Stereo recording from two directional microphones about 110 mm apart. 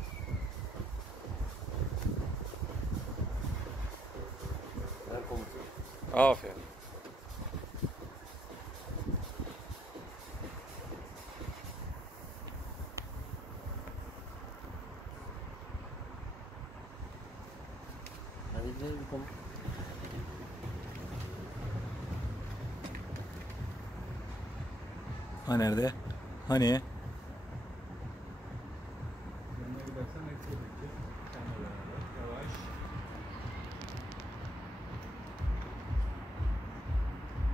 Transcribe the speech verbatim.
Ver komutanım. Aferin. Hadi gidelim komutanım. Ha nerede? Hani?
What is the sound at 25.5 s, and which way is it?
Speech, 35° left (ahead or behind).